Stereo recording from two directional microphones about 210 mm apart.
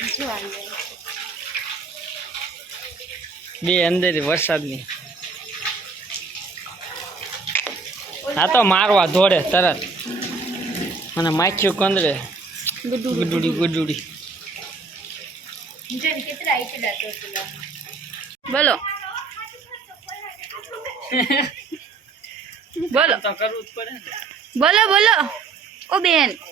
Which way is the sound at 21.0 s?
45° left (ahead or behind).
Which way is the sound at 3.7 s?
5° left (ahead or behind).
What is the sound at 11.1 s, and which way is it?
Speech, 15° left (ahead or behind).